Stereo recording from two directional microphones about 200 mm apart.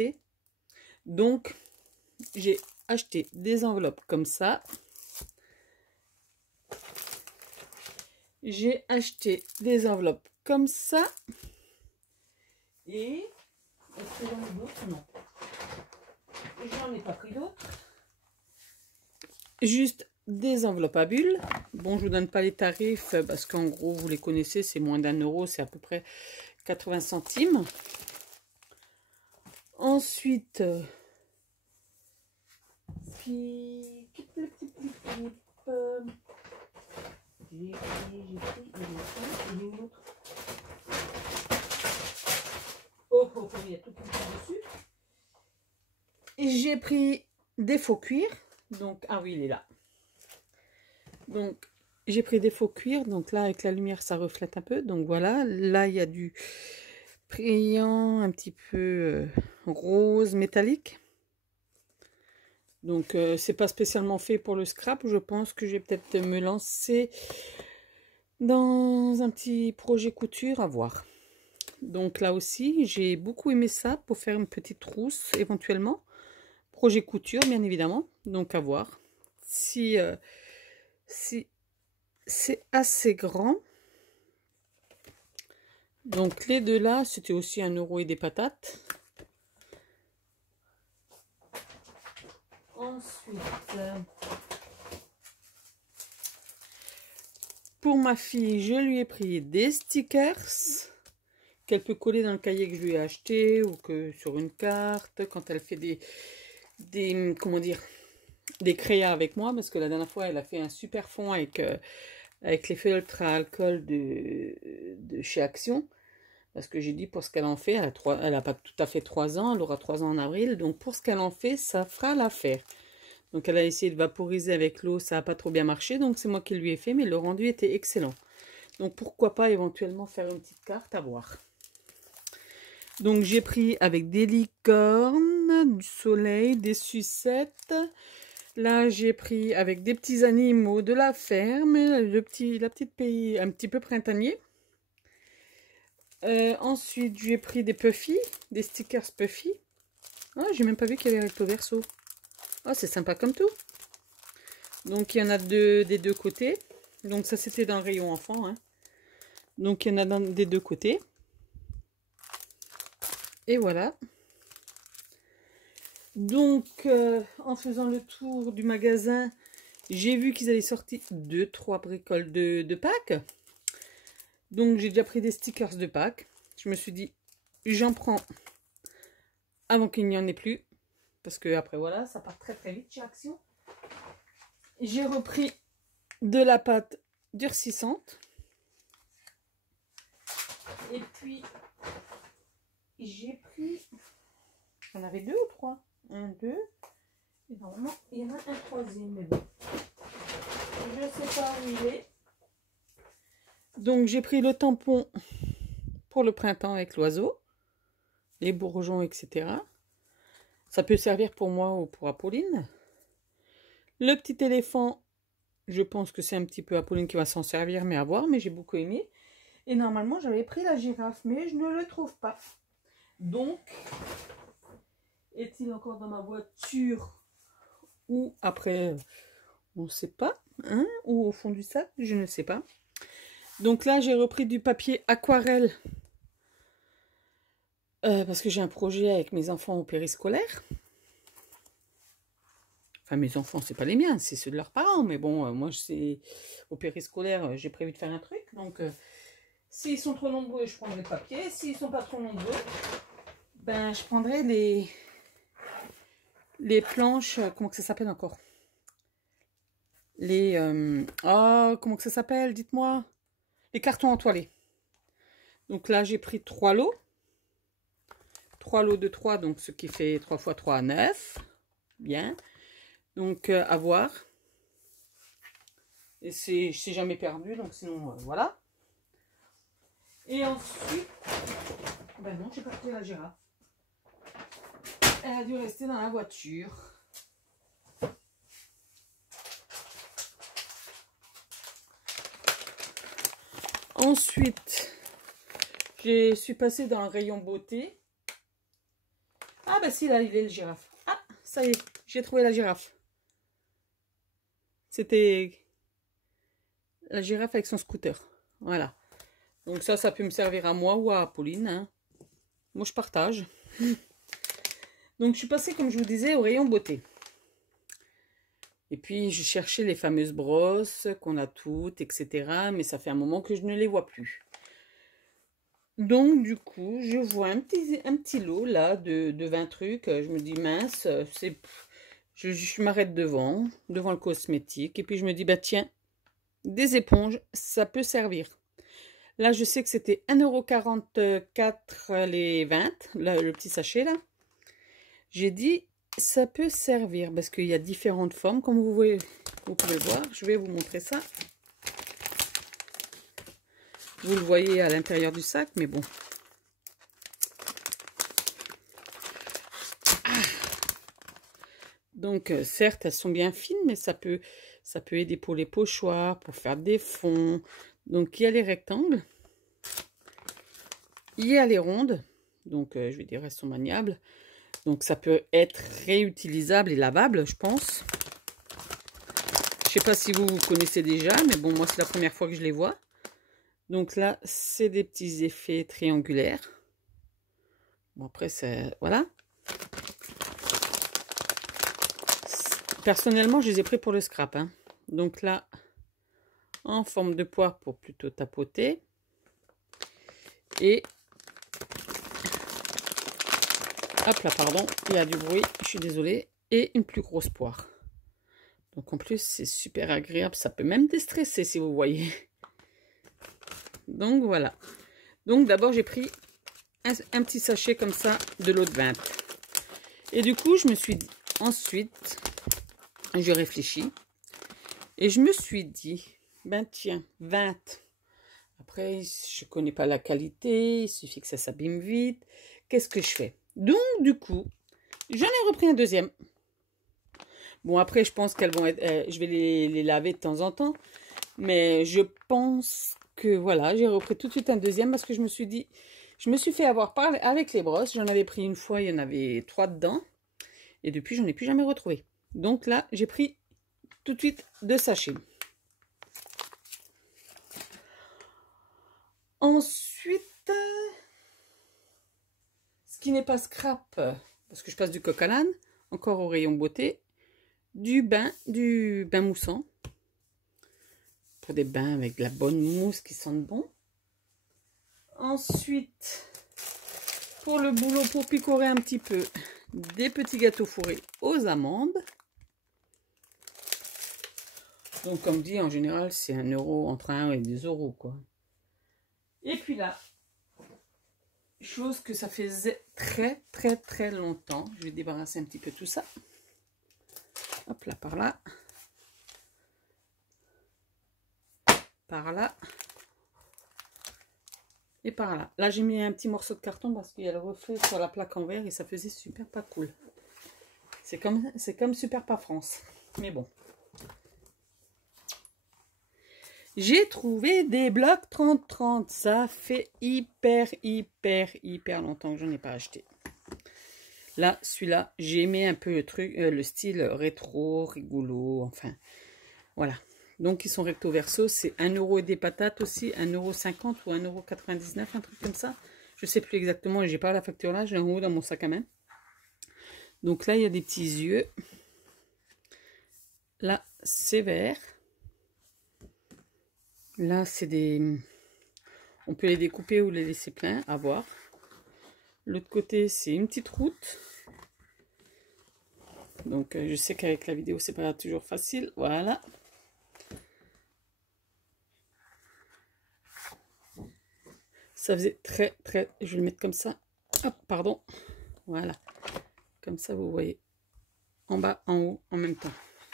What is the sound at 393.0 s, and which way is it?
Speech, 35° right (ahead or behind).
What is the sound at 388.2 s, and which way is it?
Speech, 40° right (ahead or behind).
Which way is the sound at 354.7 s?
50° right (ahead or behind).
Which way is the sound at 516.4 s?
55° right (ahead or behind).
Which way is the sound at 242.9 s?
50° right (ahead or behind).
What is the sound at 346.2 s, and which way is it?
Speech, 35° right (ahead or behind).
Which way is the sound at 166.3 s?
50° right (ahead or behind).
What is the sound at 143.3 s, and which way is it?
Speech, 40° right (ahead or behind).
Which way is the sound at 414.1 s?
50° right (ahead or behind).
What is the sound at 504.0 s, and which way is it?
Crumpling, 15° right (ahead or behind).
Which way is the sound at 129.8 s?
50° right (ahead or behind).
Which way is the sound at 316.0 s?
60° right (ahead or behind).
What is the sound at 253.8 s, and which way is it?
Gasp, 55° right (ahead or behind).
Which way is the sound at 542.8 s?
40° right (ahead or behind).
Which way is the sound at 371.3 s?
45° right (ahead or behind).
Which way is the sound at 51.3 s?
55° right (ahead or behind).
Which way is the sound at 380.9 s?
50° right (ahead or behind).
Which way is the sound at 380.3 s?
20° right (ahead or behind).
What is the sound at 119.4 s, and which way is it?
Speech, 30° right (ahead or behind).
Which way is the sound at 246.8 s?
40° right (ahead or behind).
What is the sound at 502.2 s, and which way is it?
Speech, 50° right (ahead or behind).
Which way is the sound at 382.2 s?
50° right (ahead or behind).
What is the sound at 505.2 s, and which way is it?
Speech, 50° right (ahead or behind).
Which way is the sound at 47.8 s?
60° right (ahead or behind).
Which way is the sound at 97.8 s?
50° right (ahead or behind).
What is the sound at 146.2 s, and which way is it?
Speech, 45° right (ahead or behind).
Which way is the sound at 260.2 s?
50° right (ahead or behind).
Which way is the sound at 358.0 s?
15° right (ahead or behind).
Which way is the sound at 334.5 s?
35° right (ahead or behind).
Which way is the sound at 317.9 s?
45° right (ahead or behind).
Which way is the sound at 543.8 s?
40° right (ahead or behind).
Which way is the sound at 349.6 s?
35° right (ahead or behind).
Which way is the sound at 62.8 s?
35° right (ahead or behind).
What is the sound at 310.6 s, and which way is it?
Speech, 55° right (ahead or behind).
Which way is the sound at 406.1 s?
40° right (ahead or behind).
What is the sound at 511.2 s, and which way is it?
Speech, 50° right (ahead or behind).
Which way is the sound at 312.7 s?
30° right (ahead or behind).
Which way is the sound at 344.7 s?
40° right (ahead or behind).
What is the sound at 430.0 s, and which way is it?
Speech, 25° right (ahead or behind).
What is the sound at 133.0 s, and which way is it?
Speech, 40° right (ahead or behind).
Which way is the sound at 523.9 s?
40° right (ahead or behind).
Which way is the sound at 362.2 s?
50° right (ahead or behind).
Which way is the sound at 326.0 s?
45° right (ahead or behind).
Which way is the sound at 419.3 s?
25° right (ahead or behind).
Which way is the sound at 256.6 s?
50° right (ahead or behind).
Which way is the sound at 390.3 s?
20° right (ahead or behind).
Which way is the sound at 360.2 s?
45° right (ahead or behind).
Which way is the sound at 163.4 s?
45° right (ahead or behind).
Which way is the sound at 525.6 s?
40° right (ahead or behind).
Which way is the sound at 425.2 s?
50° right (ahead or behind).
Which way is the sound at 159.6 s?
35° right (ahead or behind).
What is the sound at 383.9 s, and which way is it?
Speech, 35° right (ahead or behind).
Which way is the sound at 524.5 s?
40° right (ahead or behind).